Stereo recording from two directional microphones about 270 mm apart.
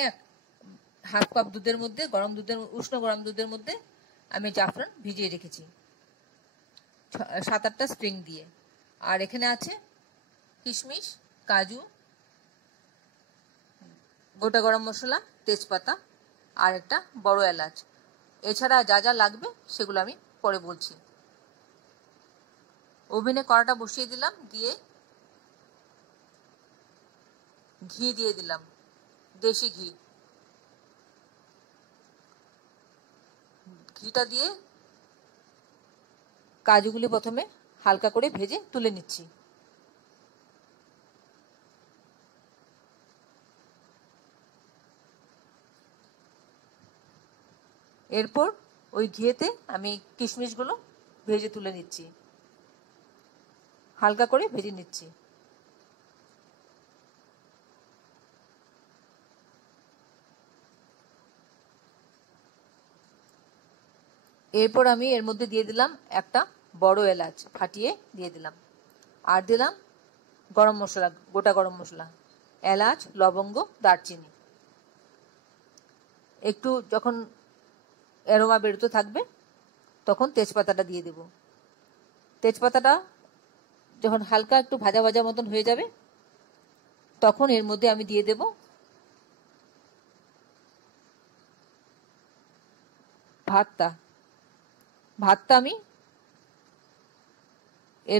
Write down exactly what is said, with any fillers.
Half cup দুধের মধ্যে গরম দুধের উষ্ণ গরম দুধের মধ্যে আমি জাফরান ভিজিয়ে রেখেছি সাত আটটা স্প্রিং দিয়ে। আর এখানে আছে কিশমিশ, কাজু, গোটা গরম মশলা, তেজপাতা আর একটা বড় এলাচ। এছাড়া যা যা লাগবে সেগুলো আমি পরে বলছি। ওভেনে কড়াটা বসিয়ে দিলাম, দিয়ে ঘি দিয়ে দিলাম, দেশি ঘি। ঘিটা দিয়ে কাজুগুলি প্রথমে হালকা করে ভেজে তুলে নিচ্ছি। এরপর ওই ঘিয়েতে আমি কিশমিশগুলো ভেজে তুলে নিচ্ছি, হালকা করে ভেজে নিচ্ছি। এরপর আমি এর মধ্যে দিয়ে দিলাম একটা বড় এলাচ ফাটিয়ে দিয়ে দিলাম, আর দিলাম গরম মশলা, গোটা গরম মশলা, এলাচ, লবঙ্গ, দারচিনি। একটু যখন অ্যারোমা বেরোতে থাকবে তখন তেজপাতাটা দিয়ে দেব। তেজপাতাটা যখন হালকা একটু ভাজা ভাজা মতন হয়ে যাবে তখন এর মধ্যে আমি দিয়ে দেব ভাতটা। ভাতটা আমি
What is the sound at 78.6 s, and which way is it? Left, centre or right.
Speech, left.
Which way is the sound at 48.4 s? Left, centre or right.
Left.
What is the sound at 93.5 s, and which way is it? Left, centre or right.
Speech, left.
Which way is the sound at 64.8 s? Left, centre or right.
Left.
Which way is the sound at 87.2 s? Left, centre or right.
Left.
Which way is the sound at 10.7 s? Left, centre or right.
Left.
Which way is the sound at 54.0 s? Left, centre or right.
Left.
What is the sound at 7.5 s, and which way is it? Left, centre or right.
Speech, left.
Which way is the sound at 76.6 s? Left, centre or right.
Left.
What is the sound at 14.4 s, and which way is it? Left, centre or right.
A woman's voice, left.